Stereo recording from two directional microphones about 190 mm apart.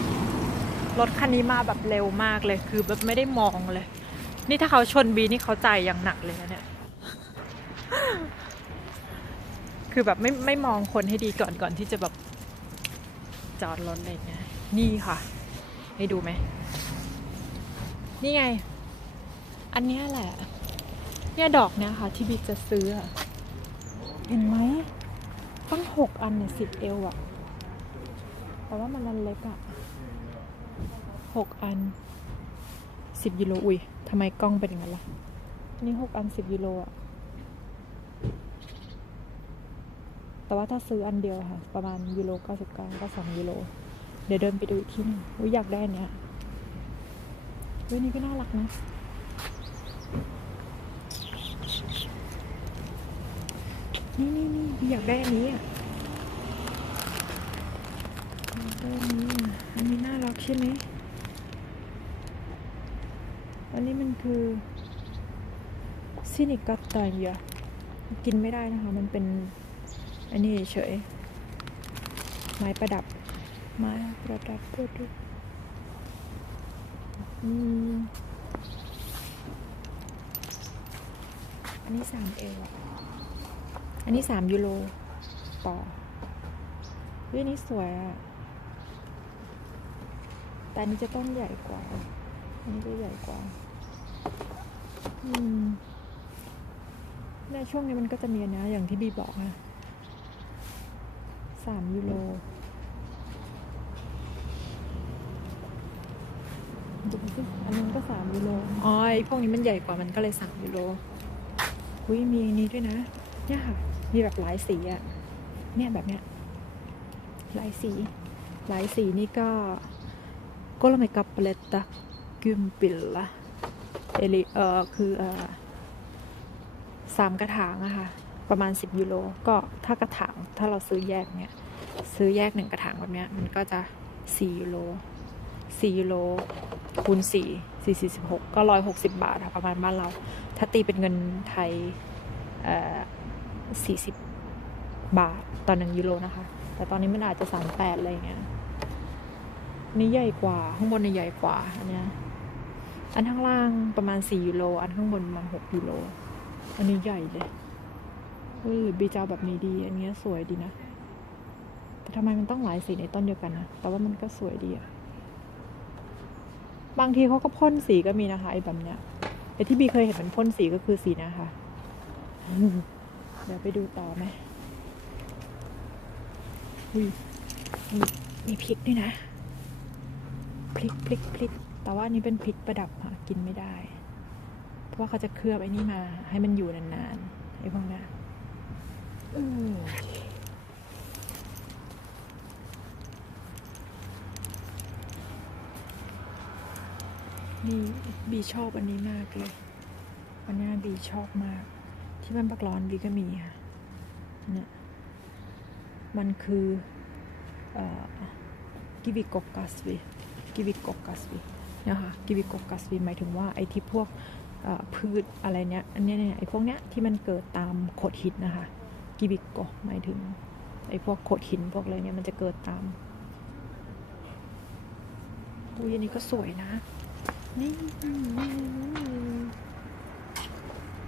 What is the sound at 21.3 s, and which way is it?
Speech, 20° left (ahead or behind).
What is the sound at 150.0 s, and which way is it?
A woman's voice, 35° left (ahead or behind).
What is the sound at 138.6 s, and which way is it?
Speech, 40° left (ahead or behind).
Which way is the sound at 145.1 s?
40° left (ahead or behind).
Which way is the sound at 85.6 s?
40° left (ahead or behind).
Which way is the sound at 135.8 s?
40° left (ahead or behind).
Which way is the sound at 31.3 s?
30° left (ahead or behind).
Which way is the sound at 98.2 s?
40° left (ahead or behind).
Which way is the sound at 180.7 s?
45° left (ahead or behind).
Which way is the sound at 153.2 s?
45° left (ahead or behind).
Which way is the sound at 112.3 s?
40° left (ahead or behind).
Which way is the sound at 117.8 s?
40° left (ahead or behind).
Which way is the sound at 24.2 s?
20° left (ahead or behind).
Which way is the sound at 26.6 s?
30° left (ahead or behind).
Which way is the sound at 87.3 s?
40° left (ahead or behind).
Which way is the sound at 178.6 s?
45° left (ahead or behind).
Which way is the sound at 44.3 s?
35° left (ahead or behind).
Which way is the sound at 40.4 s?
30° left (ahead or behind).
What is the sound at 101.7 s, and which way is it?
Speech, 40° left (ahead or behind).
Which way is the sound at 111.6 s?
5° right (ahead or behind).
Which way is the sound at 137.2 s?
40° left (ahead or behind).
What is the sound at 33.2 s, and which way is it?
Speech, 35° left (ahead or behind).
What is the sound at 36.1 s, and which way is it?
Speech, 30° left (ahead or behind).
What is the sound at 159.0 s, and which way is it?
Speech, 40° left (ahead or behind).